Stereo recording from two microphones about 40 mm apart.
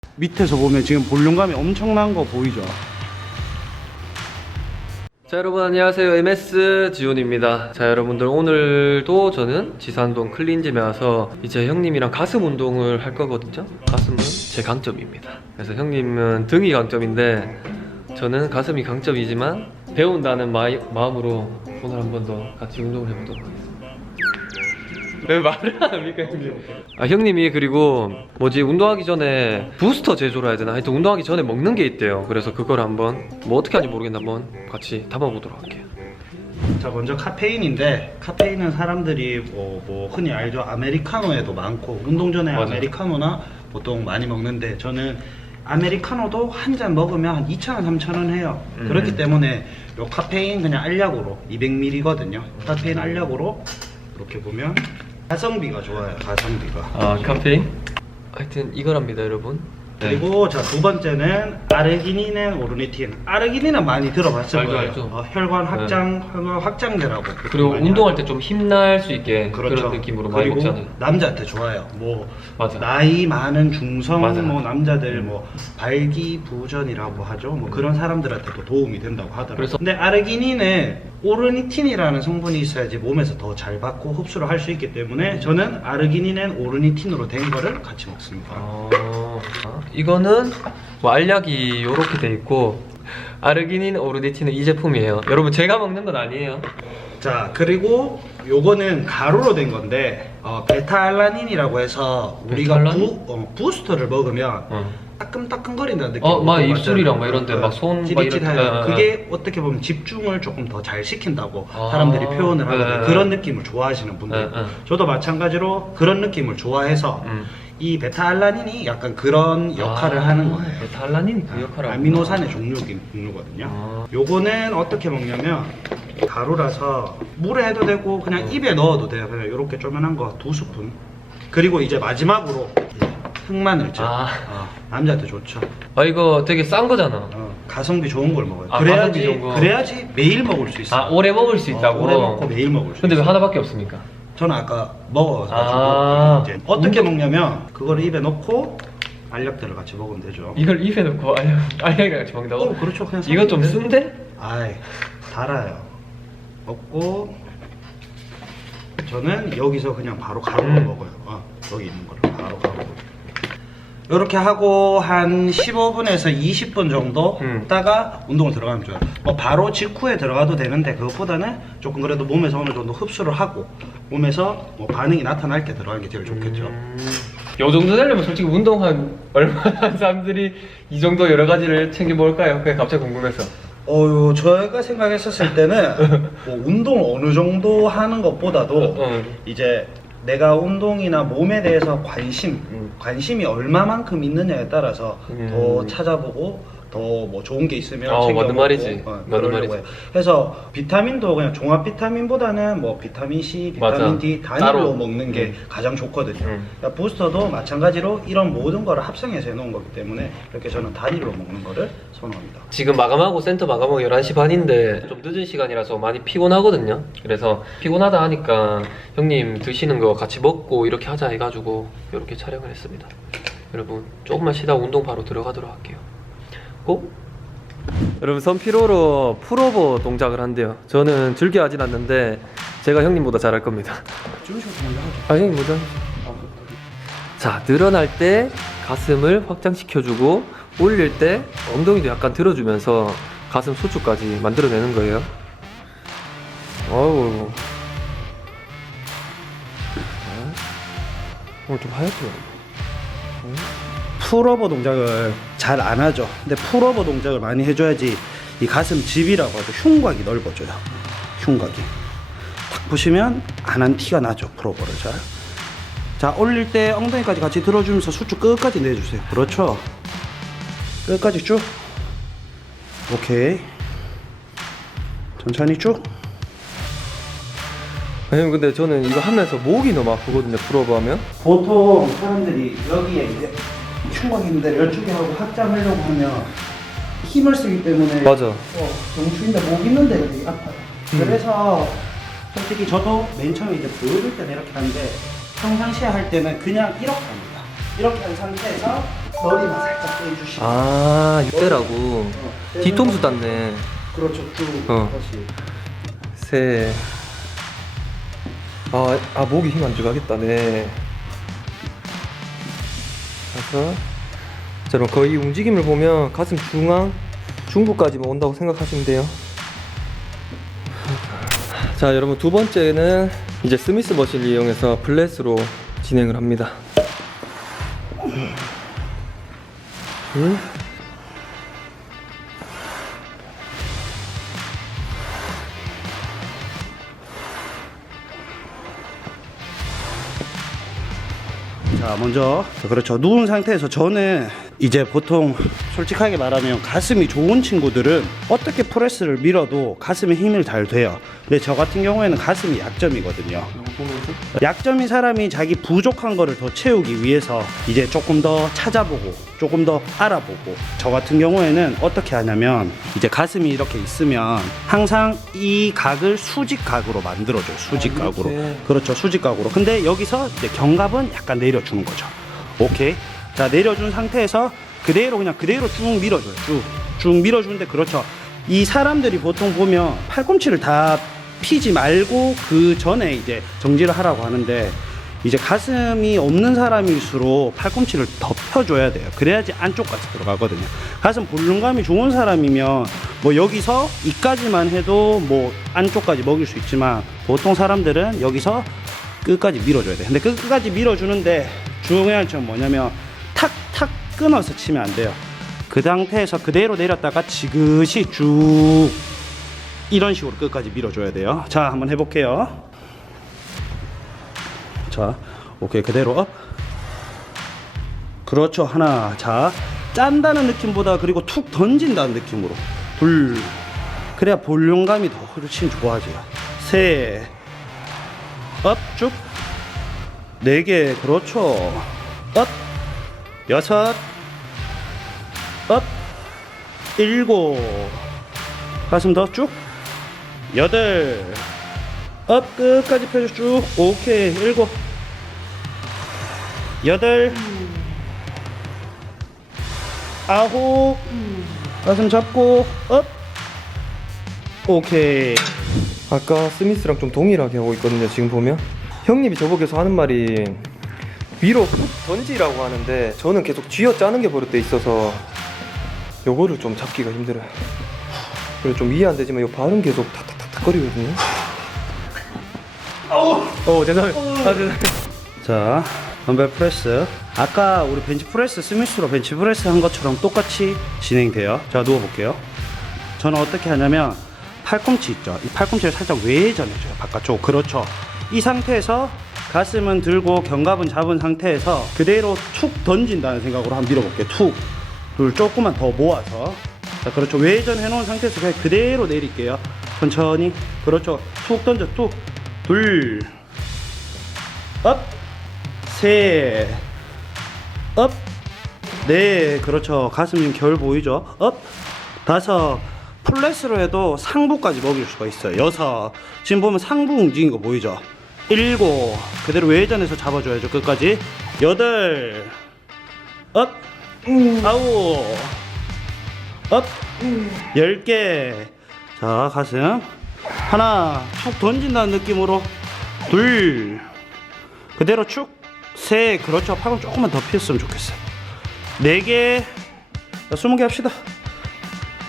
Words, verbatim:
밑에서 보면 지금 볼륨감이 엄청난 거 보이죠? 자, 여러분 안녕하세요. 엠에스 지훈입니다. 자, 여러분들 오늘도 저는 지산동 클린짐에 와서 이제 형님이랑 가슴 운동을 할 거거든요. 가슴은 제 강점입니다. 그래서 형님은 등이 강점인데 저는 가슴이 강점이지만 배운다는 마이, 마음으로 오늘 한 번 더 같이 운동을 해보도록 하겠습니다. 왜 말을 안 합니까, 형님? 아, 형님이 그리고 뭐지 운동하기 전에 부스터 제조를 해야 되나? 하여튼 운동하기 전에 먹는 게 있대요. 그래서 그걸 한번 뭐 어떻게 하는지 모르겠는데 한번 같이 담아보도록 할게요. 자, 먼저 카페인인데 카페인은 사람들이 뭐, 뭐 흔히 알죠. 아메리카노에도 많고 운동 전에 맞아요. 아메리카노나 보통 많이 먹는데 저는 아메리카노도 한 잔 먹으면 한 이천 원, 삼천 원 해요. 음. 그렇기 때문에 요 카페인 그냥 알약으로 이백 밀리리터거든요. 카페인 알약으로 이렇게 보면 가성비가 좋아요. 가성비가. 아, 카페인? 하여튼 이거랍니다, 여러분. 네. 그리고 자, 두 번째는 아르기닌앤 오르니틴. 아르기닌은 많이 들어봤을 알죠, 거예요. 알죠. 어, 혈관 확장, 네. 혈관 확장제라고. 그리고 운동할 때 좀 힘날 수 있게 그렇죠. 그런 느낌으로 많이 먹잖아요. 남자한테 좋아요. 뭐 맞아. 나이 많은 중성 맞아. 뭐 남자들 뭐 발기부전이라고 하죠. 뭐 그런 사람들한테도 도움이 된다고 하더라고요. 그래서 근데 아르기닌은 오르니틴이라는 성분이 있어야지 몸에서 더 잘 받고 흡수를 할 수 있기 때문에 저는 아르기닌앤 오르니틴으로 된 거를 같이 먹습니다. 어... 이거는 뭐 알약이 이렇게 돼 있고 아르기닌, 오르니틴은 이 제품이에요. 여러분 제가 먹는 건 아니에요. 자, 그리고 요거는 가루로 된 건데 어, 베타알라닌이라고 해서 우리가 부, 어, 부스터를 먹으면 어. 따끔따끔거린다는 느낌. 어, 막 입술이랑 막 이런데 막 손 막 이런데 그게 어떻게 보면 집중을 조금 더 잘 시킨다고 아 사람들이 표현을 하거든요. 그런 느낌을 좋아하시는 분들. 에, 에. 저도 마찬가지로 그런 느낌을 좋아해서 음. 이 베타알라닌이 약간 그런 역할을 아 하는 거예요. 베타알라닌이 그 역할을 하는 아미노산의 종류긴 종류거든요. 아 요거는 어떻게 먹냐면 가루라서 물에 해도 되고 그냥 어. 입에 넣어도 돼요. 그냥 이렇게 쪼면한 거 두 스푼. 그리고 이제 마지막으로 흑마늘즙. 아. 어, 남자한테 좋죠. 아, 이거 되게 싼 거잖아. 어, 가성비 좋은 걸 먹어요. 아, 그래야지 좋은 거. 그래야지 매일 먹을 수 있어. 아, 오래 먹을 수 있다고. 어, 오래 먹고 매일 먹을 수. 근데 있어. 왜 하나밖에 없습니까? 저는 아까 먹어가지고 아 이제 어떻게 먹냐면 그거를 입에 넣고 알약들을 같이 먹으면 되죠. 이걸 입에 넣고 알약 알약이랑 같이 먹는다고? 어, 그렇죠. 그냥 이거 좀 쓴데? 아이, 달아요. 먹고 저는 여기서 그냥 바로 가루로 음. 먹어요. 어, 여기 있는 거를 바로 가루로. 이렇게 하고 한 십오 분에서 이십 분 정도 음. 있다가 운동을 들어가면 좋아요. 뭐 바로 직후에 들어가도 되는데 그것보다는 조금 그래도 몸에서 어느 정도 흡수를 하고 몸에서 뭐 반응이 나타날 때 들어가는 게 제일 좋겠죠. 음. 요 정도 되려면 솔직히 운동 한 얼마나 사람들이 이 정도 여러 가지를 챙겨 먹을까요? 그냥 갑자기 궁금해서. 어유 저희가 생각했었을 때는 뭐 운동 어느 정도 하는 것보다도 어. 이제 내가 운동이나 몸에 대해서 관심, 음. 관심이 얼마만큼 있느냐에 따라서 음. 더 찾아보고 더 뭐 좋은 게 있으면 어, 챙겨보고 맞는 말이지. 어, 맞는 말이지. 해요. 그래서 비타민도 그냥 종합 비타민보다는 뭐 비타민 C, 비타민 맞아. D 단위로 먹는 게 음. 가장 좋거든요. 음. 그러니까 부스터도 마찬가지로 이런 모든 거를 합성해서 해놓은 거기 때문에 이렇게 저는 단위로 먹는 거를 선호합니다. 지금 마감하고 센터 마감하고 열한 시 반인데 좀 늦은 시간이라서 많이 피곤하거든요. 그래서 피곤하다 하니까 형님 드시는 거 같이 먹고 이렇게 하자 해가지고 이렇게 촬영을 했습니다. 여러분 조금만 쉬다 운동 바로 들어가도록 할게요. 고? 여러분 선피로로 풀오버 동작을 한대요. 저는 즐겨 하진 않는데 제가 형님보다 잘할 겁니다. 아, 형님 먼저 하시죠. 자, 늘어날 때 가슴을 확장시켜주고 올릴 때 엉덩이도 약간 들어주면서 가슴 수축까지 만들어내는 거예요. 어우, 오늘 좀 하얗더라고요. 풀오버 동작을 잘 안 하죠. 근데 풀오버 동작을 많이 해줘야지 이 가슴 집이라고 하죠. 흉곽이 넓어져요. 흉곽이 딱 보시면 안 한 티가 나죠. 풀오버를 잘. 자, 올릴 때 엉덩이까지 같이 들어주면서 수축 끝까지 내주세요. 그렇죠. 끝까지 쭉. 오케이. 천천히 쭉. 아니면 근데 저는 이거 하면서 목이 너무 아프거든요. 풀업을 하면. 보통 사람들이 여기에 이제 충막 있는데 이쪽에 하고 확장하려고 하면 힘을 쓰기 때문에 맞아. 어, 너무 추운데 목 있는데 되게 아파요. 음. 그래서 솔직히 저도 맨 처음에 이제 보여줄 때는 이렇게 하는데 평상시에 할 때는 그냥 이렇게 합니다. 이렇게 한 상태에서 머리만 살짝 빼주시고. 아, 이때라고. 어, 뒤통수 닿네. 그렇죠. 쭉 어. 다시. 세. 아, 아 목이 힘 안 들어가겠다. 네. 다섯. 자, 그럼 거의 움직임을 보면 가슴 중앙, 중부까지만 온다고 생각하시면 돼요. 자, 여러분 두 번째는 이제 스미스 머신을 이용해서 플랫으로 진행을 합니다. 음? 자, 먼저 그렇죠. 누운 상태에서 저는 이제 보통 솔직하게 말하면 가슴이 좋은 친구들은 어떻게 프레스를 밀어도 가슴에 힘이 잘 돼요. 근데 저 같은 경우에는 가슴이 약점이거든요. 약점인 사람이 자기 부족한 거를 더 채우기 위해서 이제 조금 더 찾아보고 조금 더 알아보고, 저 같은 경우에는 어떻게 하냐면 이제 가슴이 이렇게 있으면 항상 이 각을 수직각으로 만들어줘요. 수직각으로. 아, 그렇죠. 수직각으로. 근데 여기서 이제 견갑은 약간 내려주는 거죠. 오케이. 자, 내려준 상태에서 그대로 그냥 그대로 쭉 밀어줘요. 쭉, 쭉 밀어주는데, 그렇죠. 이 사람들이 보통 보면 팔꿈치를 다 피지 말고 그 전에 이제 정지를 하라고 하는데, 이제 가슴이 없는 사람일수록 팔꿈치를 더 펴줘야 돼요. 그래야지 안쪽까지 들어가거든요. 가슴 볼륨감이 좋은 사람이면 뭐 여기서 이까지만 해도 뭐 안쪽까지 먹일 수 있지만, 보통 사람들은 여기서 끝까지 밀어줘야 돼. 근데 끝까지 밀어주는데 중요한 점은 뭐냐면 탁탁 끊어서 치면 안 돼요. 그 상태에서 그대로 내렸다가 지그시 쭉 이런 식으로 끝까지 밀어줘야 돼요. 자, 한번 해볼게요. 자, 오케이. 그대로 업. 그렇죠. 하나. 자, 짠다는 느낌보다 그리고 툭 던진다는 느낌으로 둘. 그래야 볼륨감이 더 훨씬 좋아져요. 셋. 업. 쭉. 네 개. 그렇죠. 업. 여섯. 업. 일곱. 가슴 더 쭉. 여덟. 업. 끝까지 펴줘. 쭉. 오케이. 일곱. 여덟. 아홉. 가슴 잡고 업. 오케이. 아까 스미스랑 좀 동일하게 하고 있거든요. 지금 보면 형님이 저보고서 하는 말이 위로 던지라고 하는데, 저는 계속 쥐어 짜는 게 버릇돼 있어서 요거를 좀 잡기가 힘들어요. 그래서 좀 이해 안 되지만 요 발은 계속 탁탁탁탁 거리거든요. 어, 죄송해요. 아, 죄송해요. 자, 덤벨 프레스. 아까 우리 벤치 프레스, 스미스로 벤치 프레스 한 것처럼 똑같이 진행돼요. 자, 누워볼게요. 저는 어떻게 하냐면 팔꿈치 있죠. 이 팔꿈치를 살짝 외전해줘요. 바깥쪽. 그렇죠. 이 상태에서 가슴은 들고 견갑은 잡은 상태에서 그대로 툭 던진다는 생각으로 한번 밀어볼게요. 툭. 둘, 조금만 더 모아서. 자, 그렇죠. 외전 해놓은 상태에서 그냥 그대로 내릴게요. 천천히. 그렇죠. 툭 던져. 툭. 둘. 업. 셋. 업. 네. 그렇죠. 가슴 지금 결 보이죠? 업. 다섯. 플랫으로 해도 상부까지 먹일 수가 있어요. 여섯. 지금 보면 상부 움직인 거 보이죠? 일곱. 그대로 외전해서 잡아줘야죠. 끝까지. 여덟. 업. 음. 아홉. 업. 음. 열 개. 자, 가슴 하나 툭 던진다는 느낌으로. 둘. 그대로 쭉. 셋. 그렇죠. 팔꿈치 조금만 더 폈으면 좋겠어요. 네 개. 자, 스무 개 합시다.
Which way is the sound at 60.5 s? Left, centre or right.
Right.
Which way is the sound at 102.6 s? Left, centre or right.
Centre.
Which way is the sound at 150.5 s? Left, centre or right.
Centre.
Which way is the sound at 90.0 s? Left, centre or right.
Centre.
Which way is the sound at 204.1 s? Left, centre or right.
Centre.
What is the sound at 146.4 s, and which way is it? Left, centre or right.
A man's voice, centre.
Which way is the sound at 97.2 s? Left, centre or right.
Centre.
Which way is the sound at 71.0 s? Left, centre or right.
Centre.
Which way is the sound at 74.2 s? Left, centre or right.
Centre.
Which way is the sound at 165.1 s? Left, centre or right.
Centre.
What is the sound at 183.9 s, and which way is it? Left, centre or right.
Speech, right.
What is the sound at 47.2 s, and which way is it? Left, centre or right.
Speech, centre.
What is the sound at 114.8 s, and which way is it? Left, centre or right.
A man's voice, centre.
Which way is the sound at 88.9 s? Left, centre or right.
Centre.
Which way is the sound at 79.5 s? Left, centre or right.
Centre.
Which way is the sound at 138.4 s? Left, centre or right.
Centre.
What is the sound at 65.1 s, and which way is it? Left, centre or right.
Speech, centre.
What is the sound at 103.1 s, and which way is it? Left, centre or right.
A man's voice, centre.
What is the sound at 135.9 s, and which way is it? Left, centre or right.
A man's voice, centre.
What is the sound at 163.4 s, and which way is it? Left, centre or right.
Computer keyboard, centre.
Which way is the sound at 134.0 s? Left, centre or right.
Centre.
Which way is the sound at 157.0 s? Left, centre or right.
Centre.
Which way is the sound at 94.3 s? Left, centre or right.
Left.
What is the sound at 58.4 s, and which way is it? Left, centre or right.
Speech, centre.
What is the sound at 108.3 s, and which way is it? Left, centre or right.
A man's voice, centre.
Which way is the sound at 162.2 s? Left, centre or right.
Centre.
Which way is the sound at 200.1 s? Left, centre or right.
Centre.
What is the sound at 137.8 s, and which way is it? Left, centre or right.
Speech, centre.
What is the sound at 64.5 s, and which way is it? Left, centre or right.
Speech, centre.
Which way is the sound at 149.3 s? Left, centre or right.
Centre.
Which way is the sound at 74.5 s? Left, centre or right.
Centre.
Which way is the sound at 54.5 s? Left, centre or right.
Centre.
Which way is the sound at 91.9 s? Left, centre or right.
Centre.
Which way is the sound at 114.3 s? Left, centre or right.
Centre.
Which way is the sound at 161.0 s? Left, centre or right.
Centre.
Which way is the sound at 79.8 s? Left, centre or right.
Centre.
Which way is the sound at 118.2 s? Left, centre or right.
Centre.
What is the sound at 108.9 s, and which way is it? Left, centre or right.
A man's voice, centre.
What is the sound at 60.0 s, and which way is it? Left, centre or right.
Speech, centre.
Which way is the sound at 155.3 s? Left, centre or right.
Centre.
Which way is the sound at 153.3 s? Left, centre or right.
Centre.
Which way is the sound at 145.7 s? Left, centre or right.
Centre.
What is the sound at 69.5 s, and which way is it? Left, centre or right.
Speech, centre.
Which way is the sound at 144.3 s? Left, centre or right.
Centre.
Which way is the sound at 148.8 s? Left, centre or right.
Centre.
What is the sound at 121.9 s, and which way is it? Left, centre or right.
Speech, centre.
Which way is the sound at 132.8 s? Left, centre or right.
Centre.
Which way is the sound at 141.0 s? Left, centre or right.
Centre.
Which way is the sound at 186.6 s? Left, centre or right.
Centre.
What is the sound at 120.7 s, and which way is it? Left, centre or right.
A man's voice, centre.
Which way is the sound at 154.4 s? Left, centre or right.
Centre.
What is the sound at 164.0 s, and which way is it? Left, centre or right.
A man's voice, centre.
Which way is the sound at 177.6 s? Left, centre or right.
Centre.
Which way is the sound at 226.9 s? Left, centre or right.
Centre.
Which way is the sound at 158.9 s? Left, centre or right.
Centre.